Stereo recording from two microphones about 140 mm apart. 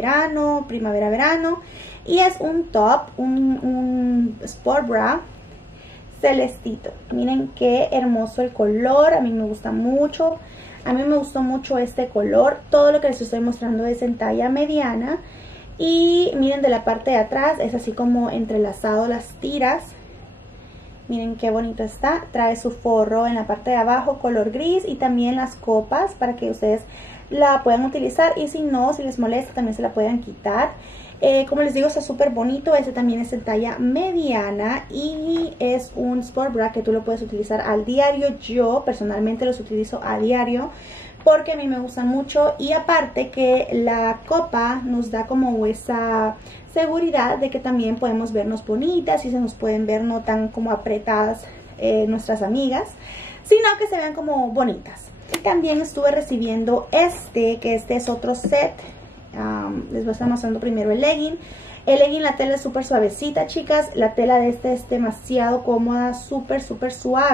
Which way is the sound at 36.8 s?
15° left (ahead or behind).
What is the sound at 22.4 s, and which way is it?
A woman's voice, 15° left (ahead or behind).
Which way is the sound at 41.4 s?
15° right (ahead or behind).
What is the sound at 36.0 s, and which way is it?
A woman's voice, 25° left (ahead or behind).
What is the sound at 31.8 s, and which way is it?
A woman's voice, 15° left (ahead or behind).